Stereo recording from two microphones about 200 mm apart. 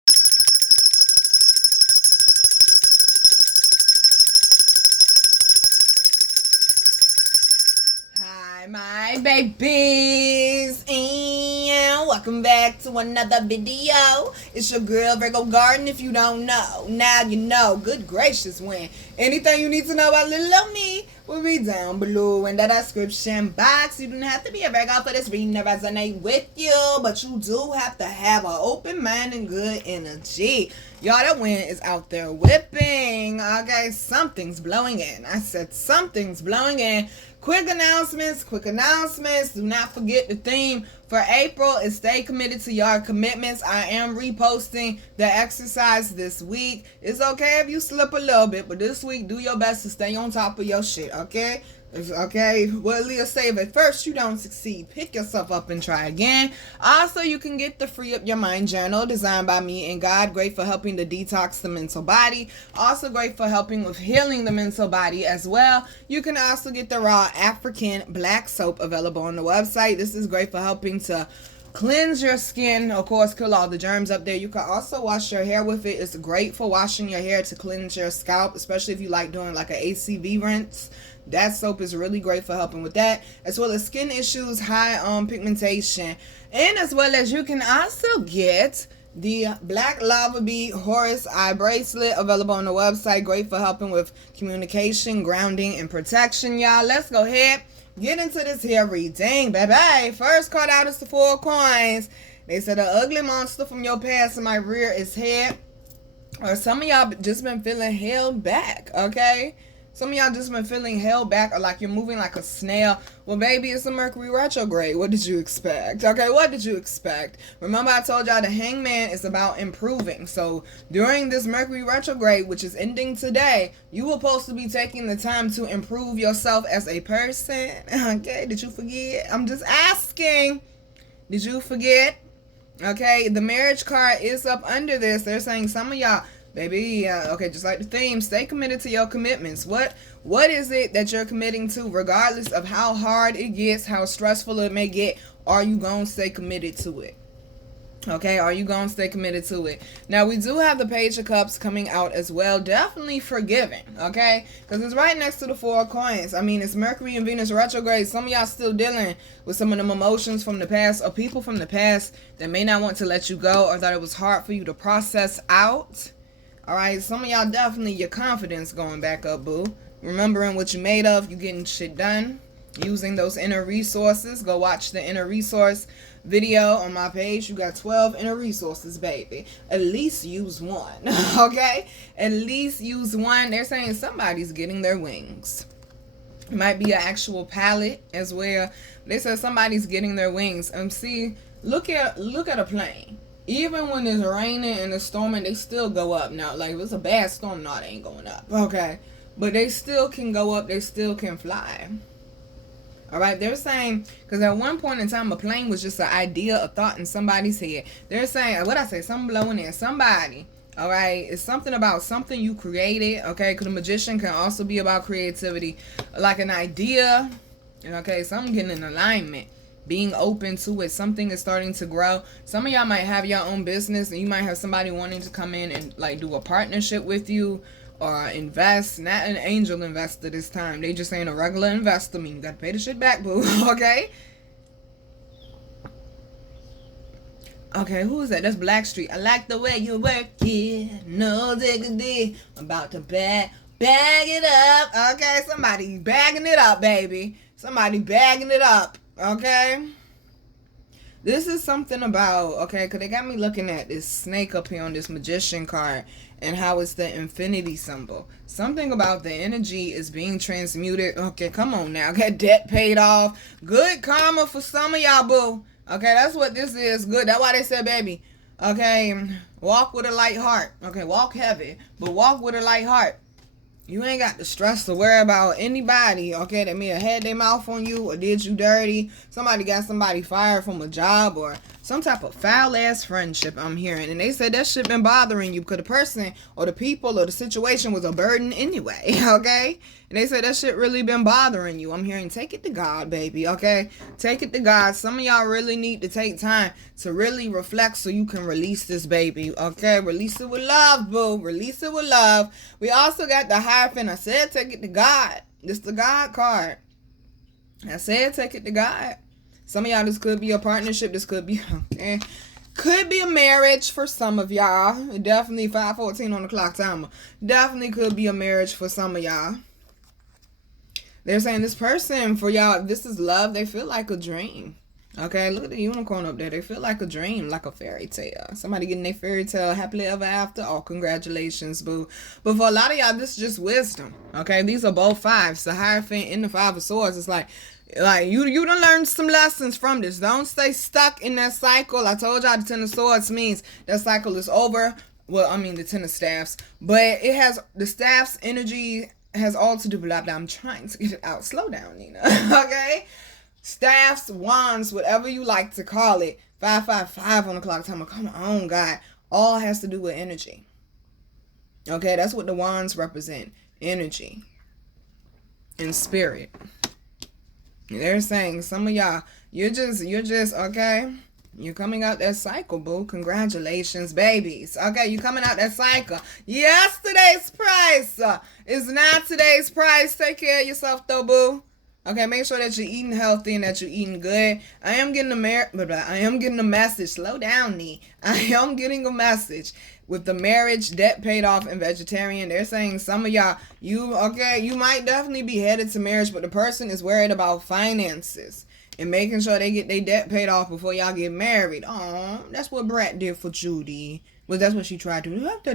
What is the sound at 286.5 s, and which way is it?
Speech, 30° right (ahead or behind).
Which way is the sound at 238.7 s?
55° right (ahead or behind).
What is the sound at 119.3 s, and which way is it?
Speech, 60° right (ahead or behind).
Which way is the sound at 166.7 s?
40° right (ahead or behind).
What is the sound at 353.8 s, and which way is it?
Speech, 40° right (ahead or behind).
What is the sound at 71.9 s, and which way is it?
Speech, 65° right (ahead or behind).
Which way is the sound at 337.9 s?
60° right (ahead or behind).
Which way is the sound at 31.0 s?
55° right (ahead or behind).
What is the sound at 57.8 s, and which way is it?
Speech, 30° right (ahead or behind).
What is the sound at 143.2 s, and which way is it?
Speech, 50° right (ahead or behind).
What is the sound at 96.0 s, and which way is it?
Speech, 65° right (ahead or behind).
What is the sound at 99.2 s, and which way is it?
A woman's voice, 60° right (ahead or behind).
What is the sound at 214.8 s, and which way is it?
Speech, 50° right (ahead or behind).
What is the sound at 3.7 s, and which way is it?
Bicycle bell, 20° right (ahead or behind).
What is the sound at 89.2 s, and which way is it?
Speech, 35° right (ahead or behind).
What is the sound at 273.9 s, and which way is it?
Speech, 50° right (ahead or behind).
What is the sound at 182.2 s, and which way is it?
Speech, 45° right (ahead or behind).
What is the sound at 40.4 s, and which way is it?
Speech, 55° right (ahead or behind).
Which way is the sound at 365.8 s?
55° right (ahead or behind).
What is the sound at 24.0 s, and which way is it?
Speech, 60° right (ahead or behind).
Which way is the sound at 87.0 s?
65° right (ahead or behind).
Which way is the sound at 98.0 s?
30° right (ahead or behind).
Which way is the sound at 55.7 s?
60° right (ahead or behind).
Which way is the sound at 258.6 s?
60° right (ahead or behind).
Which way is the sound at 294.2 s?
70° right (ahead or behind).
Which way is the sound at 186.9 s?
65° right (ahead or behind).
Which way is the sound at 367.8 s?
45° right (ahead or behind).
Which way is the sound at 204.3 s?
60° right (ahead or behind).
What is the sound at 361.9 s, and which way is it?
Speech, 30° right (ahead or behind).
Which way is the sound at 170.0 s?
45° right (ahead or behind).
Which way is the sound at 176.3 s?
50° right (ahead or behind).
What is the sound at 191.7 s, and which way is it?
Speech, 35° right (ahead or behind).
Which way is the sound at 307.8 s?
45° right (ahead or behind).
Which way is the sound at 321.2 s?
40° right (ahead or behind).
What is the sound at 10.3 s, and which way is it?
Female singing, 35° right (ahead or behind).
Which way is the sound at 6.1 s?
60° right (ahead or behind).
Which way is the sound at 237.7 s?
55° right (ahead or behind).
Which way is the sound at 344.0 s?
40° right (ahead or behind).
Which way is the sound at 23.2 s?
45° right (ahead or behind).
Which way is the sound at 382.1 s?
40° right (ahead or behind).